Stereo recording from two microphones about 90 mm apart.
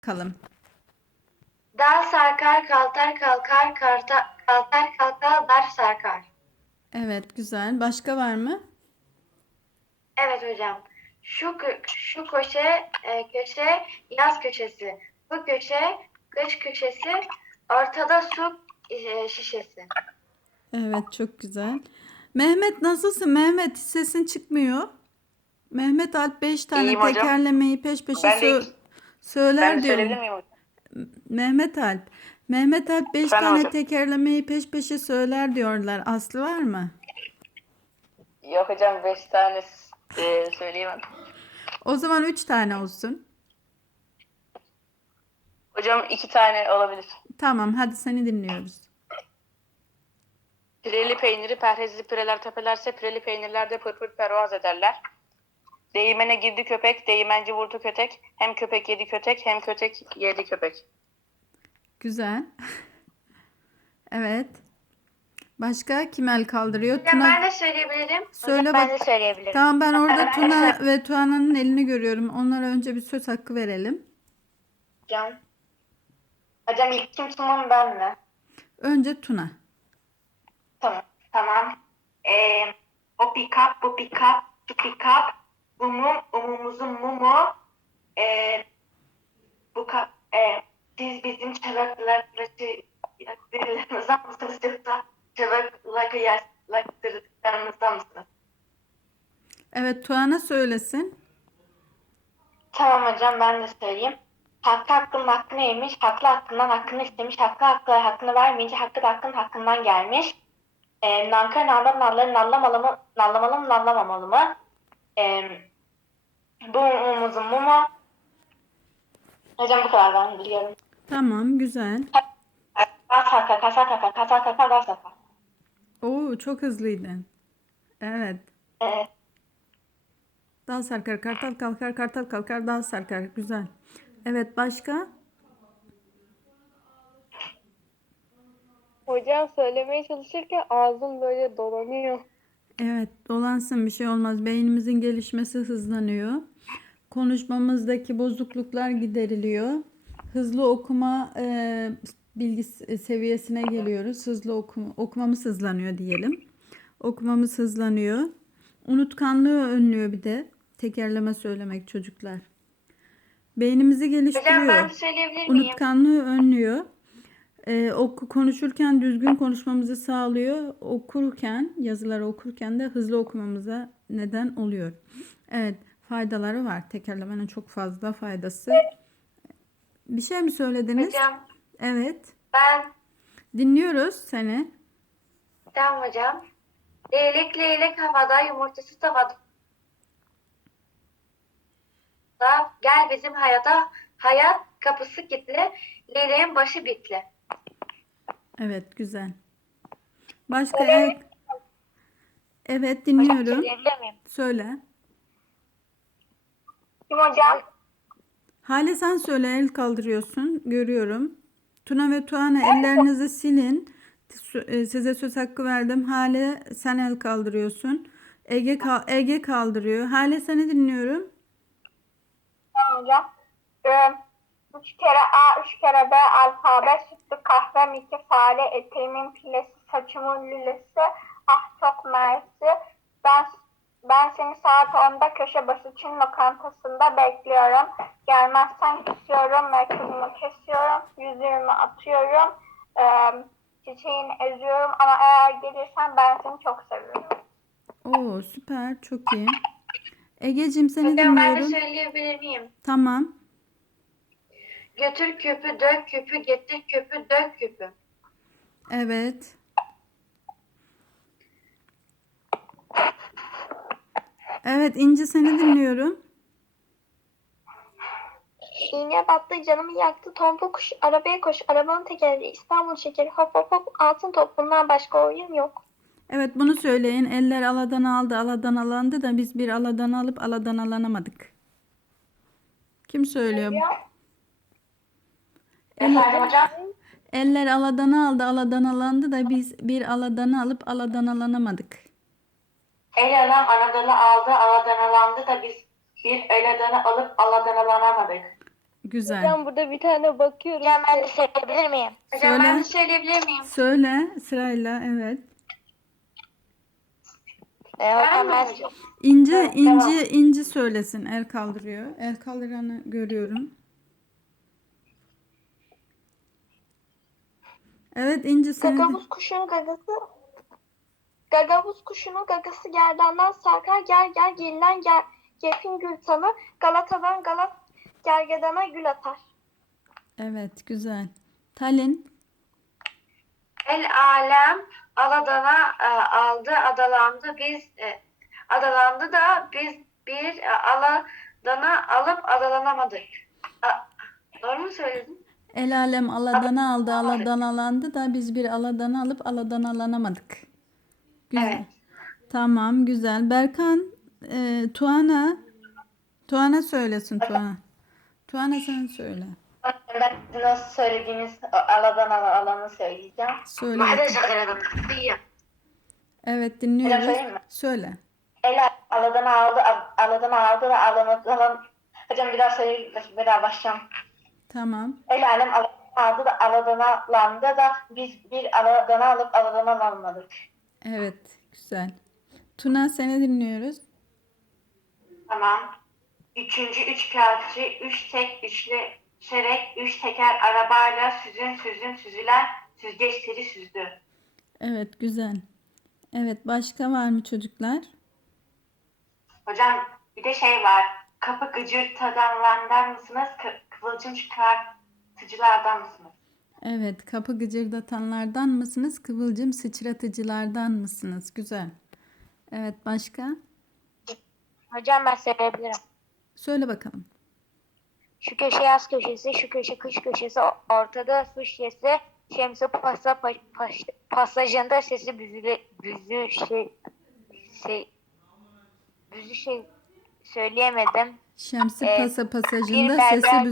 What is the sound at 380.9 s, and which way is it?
Speech, 50° left (ahead or behind).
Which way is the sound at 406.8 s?
60° left (ahead or behind).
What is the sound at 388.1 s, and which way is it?
Speech, 35° left (ahead or behind).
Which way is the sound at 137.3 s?
30° left (ahead or behind).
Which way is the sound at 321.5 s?
80° left.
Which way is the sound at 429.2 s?
45° left (ahead or behind).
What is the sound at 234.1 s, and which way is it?
Speech, 50° left (ahead or behind).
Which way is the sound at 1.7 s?
30° left (ahead or behind).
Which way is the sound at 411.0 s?
45° left (ahead or behind).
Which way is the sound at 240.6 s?
40° left (ahead or behind).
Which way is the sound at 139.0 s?
30° left (ahead or behind).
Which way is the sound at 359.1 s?
50° left (ahead or behind).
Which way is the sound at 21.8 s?
55° left (ahead or behind).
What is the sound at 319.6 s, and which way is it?
Chicken, 75° left (ahead or behind).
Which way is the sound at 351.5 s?
20° left (ahead or behind).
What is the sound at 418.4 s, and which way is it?
A woman's voice, 50° left (ahead or behind).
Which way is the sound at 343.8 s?
20° left (ahead or behind).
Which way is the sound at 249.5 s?
45° left (ahead or behind).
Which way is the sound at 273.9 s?
55° left (ahead or behind).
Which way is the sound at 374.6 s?
45° left (ahead or behind).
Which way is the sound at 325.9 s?
55° left (ahead or behind).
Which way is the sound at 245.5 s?
35° left (ahead or behind).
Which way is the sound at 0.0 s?
40° left (ahead or behind).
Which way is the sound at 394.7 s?
65° left (ahead or behind).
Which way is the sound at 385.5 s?
30° left (ahead or behind).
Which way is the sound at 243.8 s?
45° left (ahead or behind).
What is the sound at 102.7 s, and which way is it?
A woman's voice, 35° left (ahead or behind).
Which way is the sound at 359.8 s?
35° left (ahead or behind).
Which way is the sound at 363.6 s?
50° left (ahead or behind).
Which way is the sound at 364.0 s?
35° left (ahead or behind).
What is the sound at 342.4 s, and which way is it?
A woman's voice, 20° left (ahead or behind).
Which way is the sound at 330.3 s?
55° left (ahead or behind).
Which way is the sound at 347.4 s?
50° left (ahead or behind).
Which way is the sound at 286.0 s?
65° left (ahead or behind).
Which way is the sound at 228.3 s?
45° left (ahead or behind).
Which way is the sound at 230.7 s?
45° left (ahead or behind).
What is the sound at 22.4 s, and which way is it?
Speech, 50° left (ahead or behind).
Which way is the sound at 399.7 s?
35° left (ahead or behind).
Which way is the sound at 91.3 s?
35° left (ahead or behind).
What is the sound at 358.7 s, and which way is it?
Speech, 35° left (ahead or behind).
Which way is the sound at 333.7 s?
20° left (ahead or behind).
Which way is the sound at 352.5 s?
55° left (ahead or behind).